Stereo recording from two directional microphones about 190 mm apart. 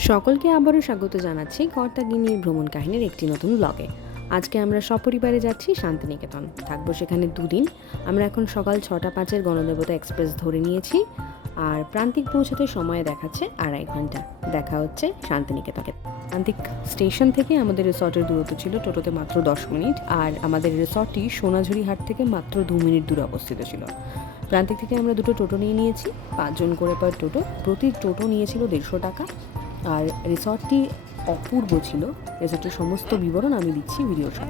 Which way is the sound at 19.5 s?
55° left (ahead or behind).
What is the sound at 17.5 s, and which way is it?
Speech, 55° left (ahead or behind).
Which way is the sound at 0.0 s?
55° left (ahead or behind).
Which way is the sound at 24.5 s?
50° left (ahead or behind).